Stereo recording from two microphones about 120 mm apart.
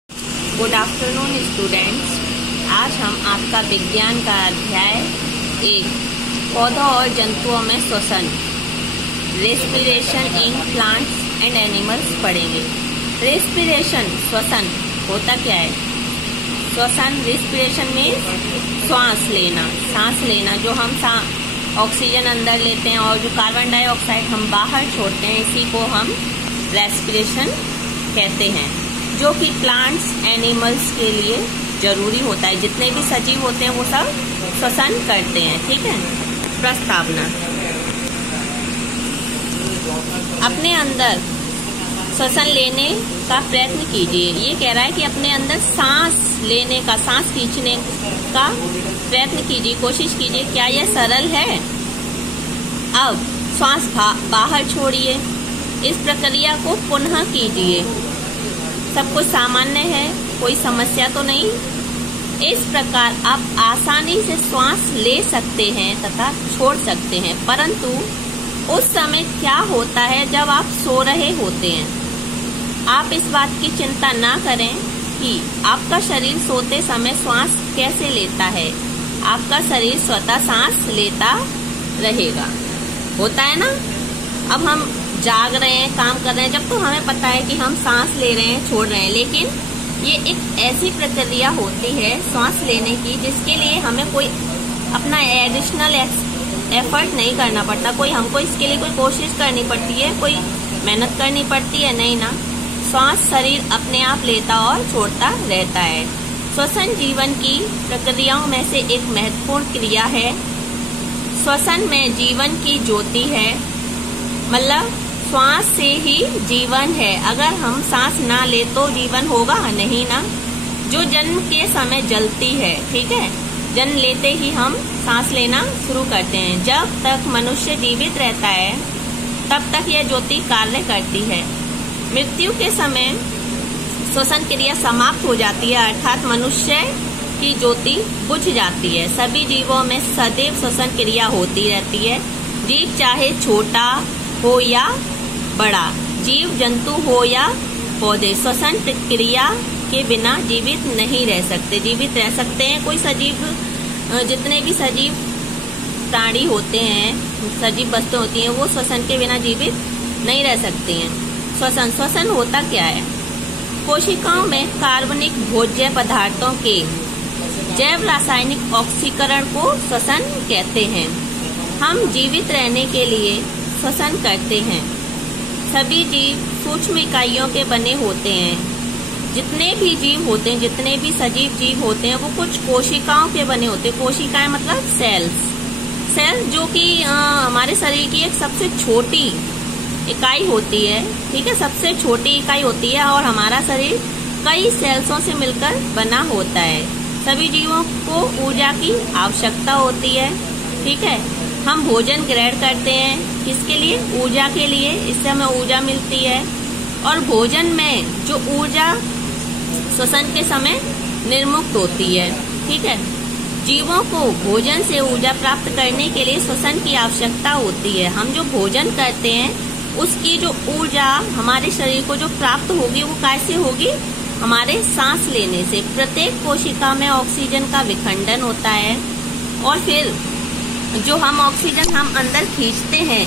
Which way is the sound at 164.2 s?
10° right (ahead or behind).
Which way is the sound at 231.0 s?
15° right (ahead or behind).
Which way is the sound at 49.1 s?
50° left (ahead or behind).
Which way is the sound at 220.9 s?
5° right (ahead or behind).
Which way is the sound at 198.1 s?
5° right (ahead or behind).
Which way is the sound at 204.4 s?
5° right (ahead or behind).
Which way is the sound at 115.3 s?
Centre (ahead or behind).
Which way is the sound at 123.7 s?
60° left (ahead or behind).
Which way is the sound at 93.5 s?
10° right (ahead or behind).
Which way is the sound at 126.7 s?
5° left (ahead or behind).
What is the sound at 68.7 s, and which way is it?
A woman's voice, 10° right (ahead or behind).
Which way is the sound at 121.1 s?
75° left (ahead or behind).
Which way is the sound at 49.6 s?
Centre (ahead or behind).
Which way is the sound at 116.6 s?
Centre (ahead or behind).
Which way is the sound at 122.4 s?
70° left (ahead or behind).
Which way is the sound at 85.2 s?
5° right (ahead or behind).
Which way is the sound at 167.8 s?
5° right (ahead or behind).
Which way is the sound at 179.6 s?
5° right (ahead or behind).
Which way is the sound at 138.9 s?
60° left (ahead or behind).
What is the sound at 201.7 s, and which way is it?
A woman's voice, 5° right (ahead or behind).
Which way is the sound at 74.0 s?
5° right (ahead or behind).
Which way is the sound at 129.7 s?
70° left (ahead or behind).